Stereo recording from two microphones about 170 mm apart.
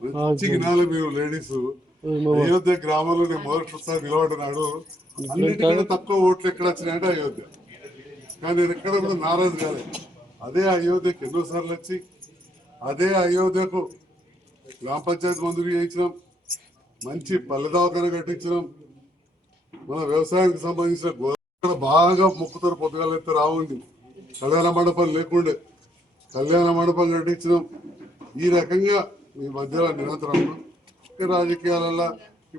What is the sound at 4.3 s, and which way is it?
Speech, 25° right (ahead or behind).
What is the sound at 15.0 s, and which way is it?
Speech, 30° right (ahead or behind).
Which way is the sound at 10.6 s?
25° right (ahead or behind).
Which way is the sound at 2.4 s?
20° right (ahead or behind).